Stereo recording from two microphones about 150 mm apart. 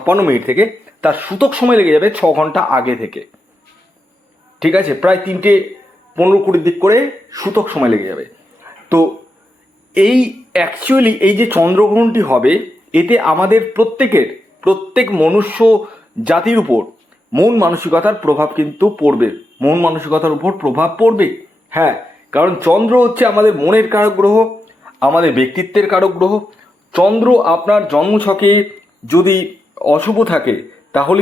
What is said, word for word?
পনেরো মিনিট থেকে, তার সূতক সময় লেগে যাবে ছ ঘন্টা আগে থেকে। ঠিক আছে, প্রায় তিনটে পনেরো কুড়ির দিক করে সূতক সময় লেগে যাবে। তো এই অ্যাকচুয়ালি এই যে চন্দ্রগ্রহণটি হবে, এতে আমাদের প্রত্যেকের প্রত্যেক মনুষ্য জাতির উপর মন মানসিকতার প্রভাব কিন্তু পড়বে, মন মানসিকতার উপর প্রভাব পড়বে। হ্যাঁ, কারণ চন্দ্র হচ্ছে আমাদের মনের কারক গ্রহ, আমাদের ব্যক্তিত্বের কারক গ্রহ। চন্দ্র আপনার জন্মছকে যদি অশুভ থাকে তাহলে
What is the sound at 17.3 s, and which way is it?
Speech, 20° right (ahead or behind).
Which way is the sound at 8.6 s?
20° right (ahead or behind).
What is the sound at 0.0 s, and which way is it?
Speech, 15° right (ahead or behind).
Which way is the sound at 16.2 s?
5° right (ahead or behind).